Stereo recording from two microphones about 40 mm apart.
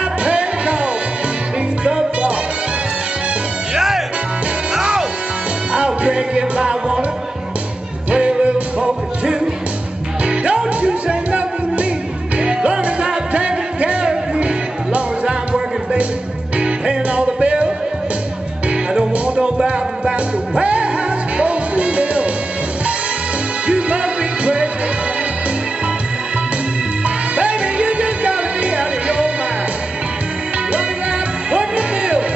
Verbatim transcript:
Pentecost is the boss. Yeah! Oh! I'll drink if I want it. Play a little poker too. Don't you say nothing to me. As long as I'm taking care of you. As long as I'm working, baby. Paying all the bills. I don't want no doubt about the way I'm supposed to live. You must be crazy. Baby, you just gotta be out of your mind. As long as I'm working the bills.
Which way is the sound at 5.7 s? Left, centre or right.
Right.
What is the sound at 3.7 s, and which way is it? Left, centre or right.
Music, centre.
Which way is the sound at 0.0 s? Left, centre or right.
Right.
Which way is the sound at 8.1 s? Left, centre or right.
Right.